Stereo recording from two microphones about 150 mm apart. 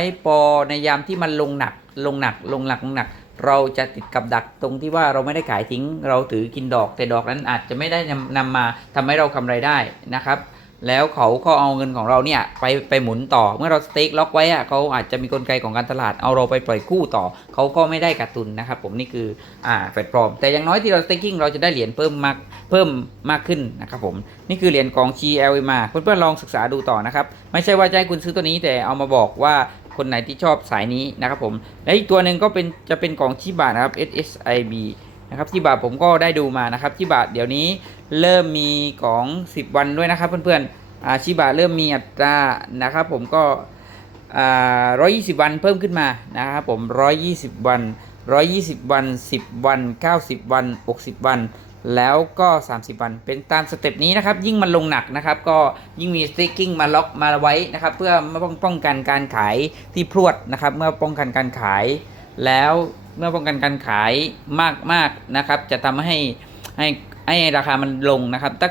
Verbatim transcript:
ให้ปอในยามที่มันลงหนักลงหนักลงหนักลงหนักเราจะติดกับดักตรงที่ว่าเราไม่ได้ขายทิ้งเราถือกินดอกแต่ดอกนั้นอาจจะไม่ได้นำมาทำให้เรากำไรได้นะครับแล้วเขาก็เอาเงินของเราเนี่ยไปไปหมุนต่อเมื่อเราสเต็กล็อกไว้อะเขาอาจจะมีกลไกของการตลาดเอาเราไปปล่อยกู้ต่อเขาก็ไม่ได้ขาดทุนนะครับผมนี่คืออ่าแพลตฟอร์มแต่อย่างน้อยที่เราสเต็กกิ้งเราจะได้เหรียญเพิ่มมากเพิ่มมากขึ้นนะครับผมนี่คือเหรียญของ จี แอล เอ็ม อาร์ เพื่อนๆลองศึกษาดูต่อนะครับไม่ใช่ว่าจะให้คุณซื้อตัวนี้แต่เอามาบอกว่าคนไหนที่ชอบสายนี้นะครับผมและอีกตัวหนึ่งก็เป็นจะเป็นของชิบะนะครับ เอส เอส ไอ บี นะครับชิบะผมก็ได้ดูมานะครับชิบะเดี๋ยวนี้เริ่มมีของสิบวันด้วยนะครับเพื่อนๆอ่าชิบะเริ่มมีอัตรานะครับผมก็อ่าหนึ่งร้อยยี่สิบวันเพิ่มขึ้นมานะครับผมหนึ่งร้อยยี่สิบวันหนึ่งร้อยยี่สิบวันสิบวันเก้าสิบวันหกสิบวันแล้วก็สามสิบวันเป็นตามสเต็ปนี้นะครับยิ่งมันลงหนักนะครับก็ยิ่งมีสเต็กกิ้งมาล็อกมาไว้นะครับเพื่อป้องกันการขายที่พรวดนะครับเมื่อป้องกันการขายแล้วเมื่อป้องกันการขายมากๆนะครับจะทำให้ให้ให้ราคามันลงนะครับ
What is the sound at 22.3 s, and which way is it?
A man's voice, 10° right (ahead or behind).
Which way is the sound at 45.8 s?
15° right (ahead or behind).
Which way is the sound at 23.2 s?
10° right (ahead or behind).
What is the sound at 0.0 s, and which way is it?
Speech, 5° left (ahead or behind).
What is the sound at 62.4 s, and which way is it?
Speech, centre (ahead or behind).